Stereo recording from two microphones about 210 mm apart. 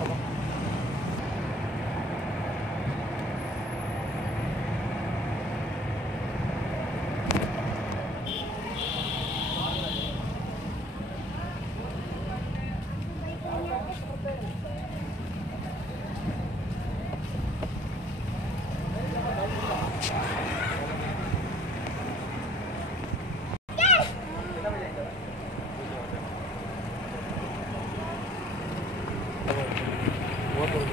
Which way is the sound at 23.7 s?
35° left (ahead or behind).